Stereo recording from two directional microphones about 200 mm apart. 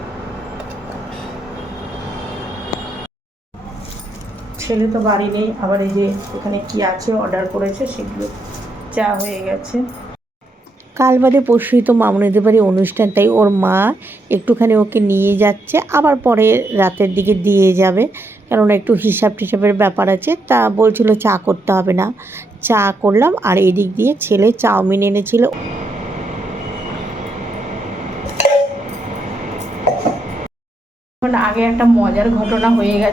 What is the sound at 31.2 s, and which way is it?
A woman's voice, 5° right (ahead or behind).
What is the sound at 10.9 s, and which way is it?
Speech, 15° right (ahead or behind).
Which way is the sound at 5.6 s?
20° right (ahead or behind).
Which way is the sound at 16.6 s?
10° right (ahead or behind).